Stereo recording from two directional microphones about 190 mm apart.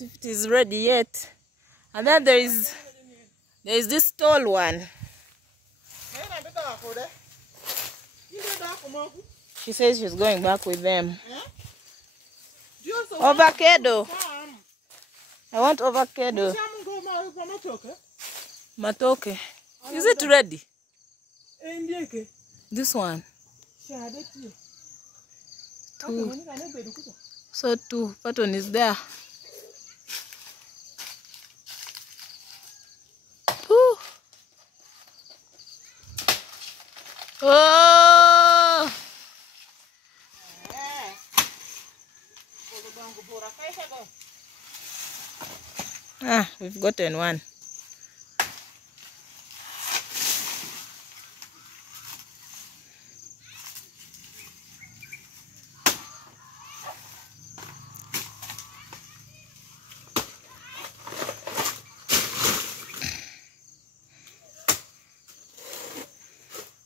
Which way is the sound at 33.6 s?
Centre (ahead or behind).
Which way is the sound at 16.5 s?
45° left (ahead or behind).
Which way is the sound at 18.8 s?
5° left (ahead or behind).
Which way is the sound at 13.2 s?
10° right (ahead or behind).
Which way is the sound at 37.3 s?
5° right (ahead or behind).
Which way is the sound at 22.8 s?
10° left (ahead or behind).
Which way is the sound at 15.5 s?
15° right (ahead or behind).